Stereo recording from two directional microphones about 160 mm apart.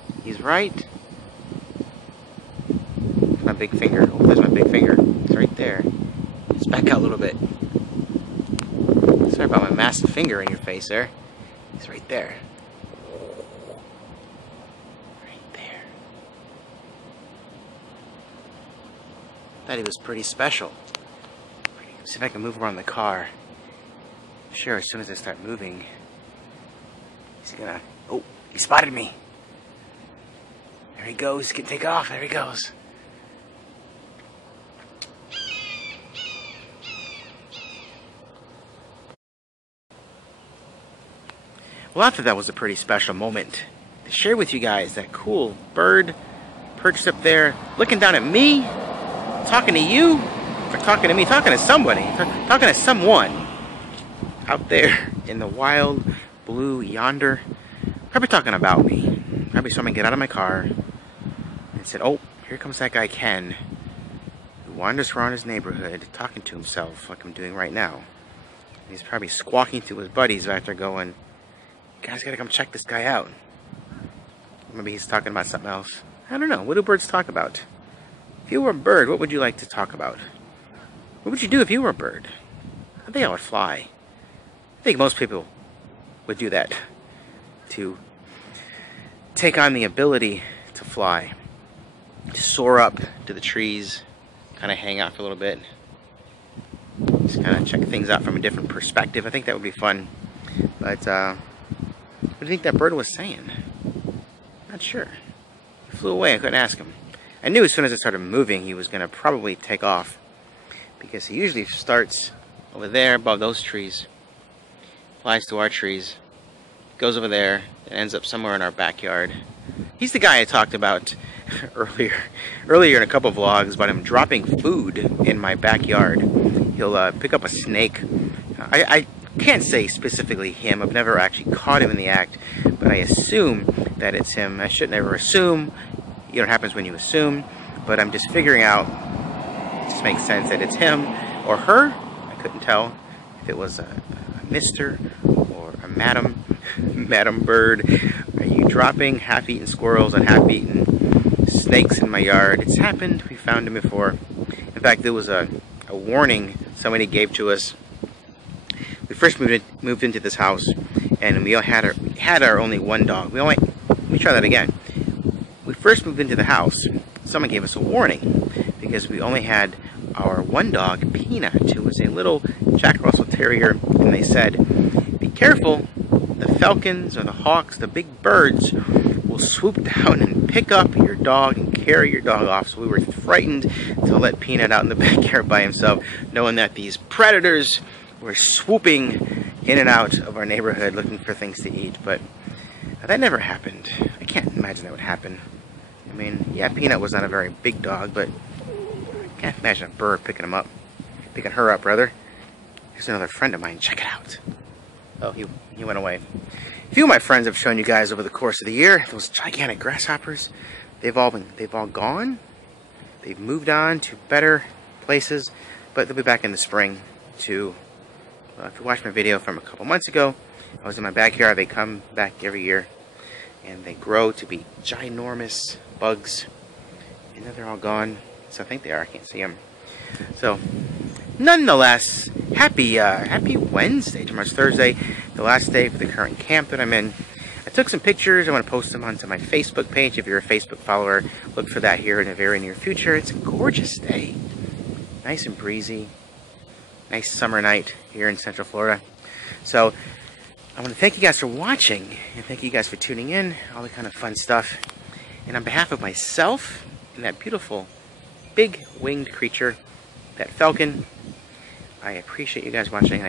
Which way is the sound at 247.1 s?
10° left (ahead or behind).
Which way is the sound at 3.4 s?
10° left (ahead or behind).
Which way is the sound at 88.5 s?
15° left (ahead or behind).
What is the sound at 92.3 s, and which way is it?
Speech, 15° left (ahead or behind).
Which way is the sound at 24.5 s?
10° left (ahead or behind).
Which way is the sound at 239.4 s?
10° left (ahead or behind).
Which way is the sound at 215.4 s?
15° left (ahead or behind).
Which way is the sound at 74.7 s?
15° left (ahead or behind).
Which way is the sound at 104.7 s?
10° left (ahead or behind).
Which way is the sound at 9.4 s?
5° left (ahead or behind).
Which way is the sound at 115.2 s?
5° right (ahead or behind).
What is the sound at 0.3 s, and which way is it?
Speech, 10° left (ahead or behind).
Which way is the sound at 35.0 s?
10° left (ahead or behind).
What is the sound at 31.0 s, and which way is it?
Speech, 15° left (ahead or behind).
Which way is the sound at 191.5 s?
15° left (ahead or behind).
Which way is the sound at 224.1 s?
5° left (ahead or behind).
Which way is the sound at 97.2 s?
10° left (ahead or behind).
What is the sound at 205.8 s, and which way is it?
Speech, 10° left (ahead or behind).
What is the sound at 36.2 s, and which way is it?
Crow, centre (ahead or behind).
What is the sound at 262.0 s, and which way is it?
Speech, 10° left (ahead or behind).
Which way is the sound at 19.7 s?
5° left (ahead or behind).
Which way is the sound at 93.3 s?
Centre (ahead or behind).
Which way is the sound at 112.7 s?
5° right (ahead or behind).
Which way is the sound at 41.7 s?
10° left (ahead or behind).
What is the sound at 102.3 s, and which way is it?
Speech, 20° left (ahead or behind).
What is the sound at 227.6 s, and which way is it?
Speech, 5° left (ahead or behind).